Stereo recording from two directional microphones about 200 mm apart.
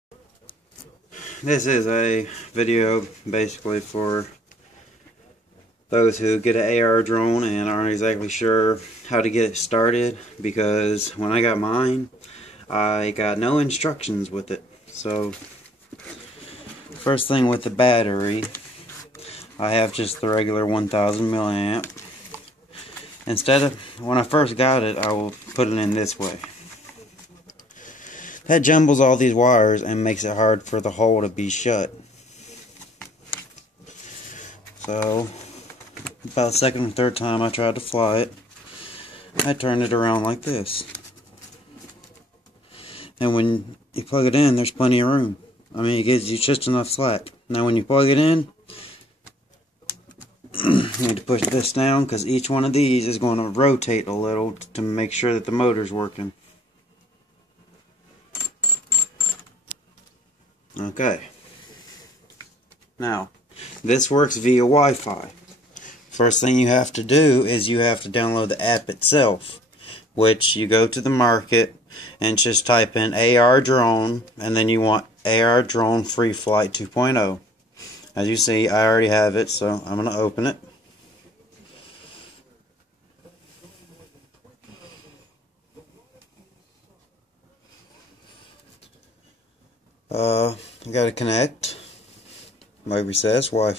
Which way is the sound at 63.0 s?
15° left (ahead or behind).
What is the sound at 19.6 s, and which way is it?
Speech, 30° left (ahead or behind).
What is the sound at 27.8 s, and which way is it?
Speech, 40° left (ahead or behind).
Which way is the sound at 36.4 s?
30° left (ahead or behind).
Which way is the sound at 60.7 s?
40° left (ahead or behind).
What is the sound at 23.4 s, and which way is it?
Speech, 25° left (ahead or behind).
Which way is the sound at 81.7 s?
25° left (ahead or behind).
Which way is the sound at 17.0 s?
25° left (ahead or behind).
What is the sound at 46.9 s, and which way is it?
Speech, 30° left (ahead or behind).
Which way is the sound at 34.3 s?
40° left (ahead or behind).